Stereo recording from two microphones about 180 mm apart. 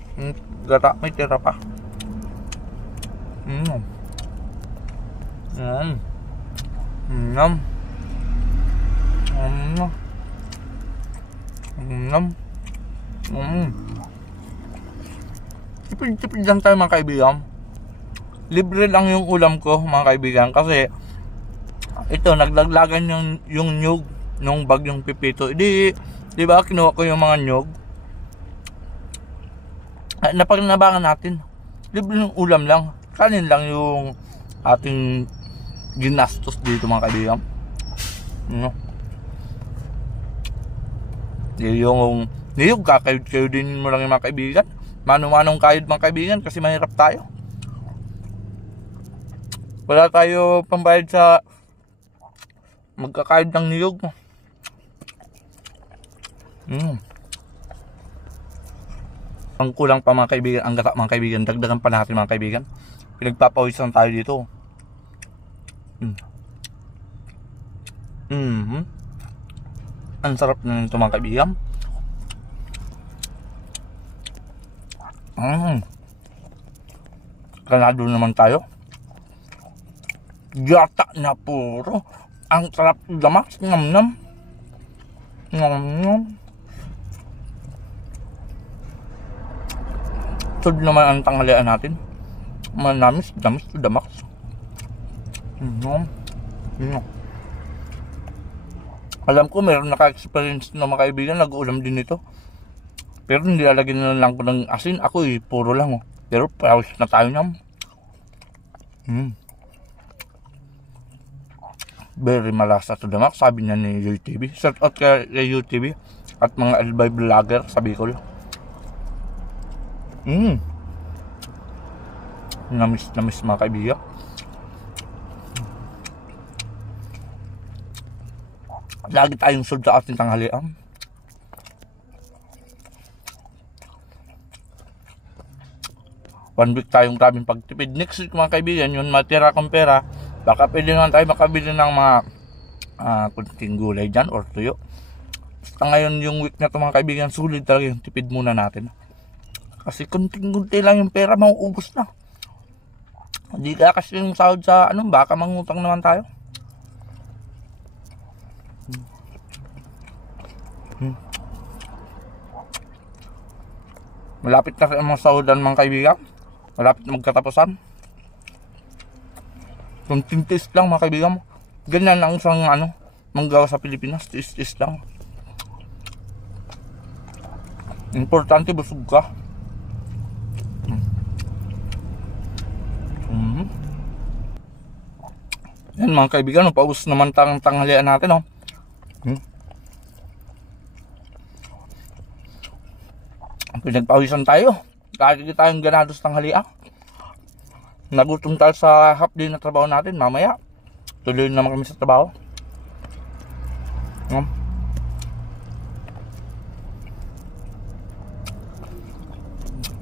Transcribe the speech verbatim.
Gata may tira pa. Mm. Mm. Ngâm. Ngâm. Ngâm. Mm. Tipid-tipid lang tayo mga kaibigan. Libre lang yung ulam ko mga kaibigan kasi ito naglaglagan yung yung nyug nung bagyong Pipito. Di, di ba kinuha ko yung mga nyug. At napagnabangan natin. Libre yung ulam lang. Kanin lang yung ating ginastos dito mga kaibigan. No. Yung niyog kakayod kayo din mo lang yung mga kaibigan. Mano-manong kayod mga kaibigan kasi mahirap tayo. Wala tayo pambayad sa magkakayod ng niyog. Mm. Ang kulang pa mga kaibigan, ang gata mga kaibigan, dagdagan pa natin mga kaibigan. Pinagpapawisan tayo dito. Mm. Mm-hmm. Ang sarap na ito mga kaibigan. Mm. Kanado naman tayo. Gata na puro. Ang sarap damas. Ngam-ngam. Ngam-ngam. Tud naman ang tanghalian natin. Manamis, damis, damas. Ngam. Ngam. Alam ko meron naka-experience na mga kaibigan, nag-uulam din ito. Pero hindi lalagyan na lang ko ng asin. Ako eh, puro lang oh. Pero pawis na tayo niyam. Hmm. Very malasa to the max, sabi niya ni U T V. Shout out kay U T V at mga albay vlogger sa Bicol. Hmm. Namis, namis mga kaibigan. Lagi tayong sold sa ating tanghalian. One week tayong grabing pagtipid. Next week mga kaibigan, yun matira kong pera. Baka pwede naman tayo makabili ng mga uh, kunting gulay dyan or tuyo. Basta ngayon yung week na ito mga kaibigan, sulit talaga yung tipid muna natin. Kasi kunting-kunti lang yung pera, mauubos na. Hindi kaya kasi yung sahod sa ano, baka mangutang naman tayo. Hmm. Malapit na ang mga sahodan mga kaibigan. Malapit na magkatapusan. Kunting tiis lang mga kaibigan. Ganyan lang isang ano, manggawa sa Pilipinas. Tiis-tiis lang. Importante busog ka. Hmm. Hmm. Yan mga kaibigan, no, paubos naman tang tanghalian natin. Oh. Hmm. Pinagpawisan tayo. Lagi tayong ganado sa tanghalian. Nagutom tayo sa half day na trabaho natin. Mamaya tuloy naman kami sa trabaho. Hmm.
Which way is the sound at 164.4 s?
50° left (ahead or behind).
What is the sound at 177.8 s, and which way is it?
Speech, 50° left (ahead or behind).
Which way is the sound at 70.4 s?
55° left (ahead or behind).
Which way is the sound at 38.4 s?
50° left (ahead or behind).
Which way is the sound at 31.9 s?
55° left (ahead or behind).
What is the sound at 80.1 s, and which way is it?
Speech, 50° left (ahead or behind).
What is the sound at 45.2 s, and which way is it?
Speech, 60° left (ahead or behind).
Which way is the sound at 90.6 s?
55° left (ahead or behind).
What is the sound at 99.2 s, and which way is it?
Speech, 50° left (ahead or behind).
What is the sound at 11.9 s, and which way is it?
A man's voice, 50° left (ahead or behind).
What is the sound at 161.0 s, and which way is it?
Vehicle, 45° left (ahead or behind).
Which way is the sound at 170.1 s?
55° left (ahead or behind).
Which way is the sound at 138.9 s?
40° left (ahead or behind).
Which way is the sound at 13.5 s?
60° left (ahead or behind).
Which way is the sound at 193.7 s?
50° left (ahead or behind).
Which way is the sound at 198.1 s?
50° left (ahead or behind).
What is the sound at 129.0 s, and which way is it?
A man's voice, 50° left (ahead or behind).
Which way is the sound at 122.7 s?
55° left (ahead or behind).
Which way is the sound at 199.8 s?
55° left (ahead or behind).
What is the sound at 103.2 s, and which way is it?
Speech, 45° left (ahead or behind).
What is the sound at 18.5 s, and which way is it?
A man's voice, 50° left (ahead or behind).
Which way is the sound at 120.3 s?
55° left (ahead or behind).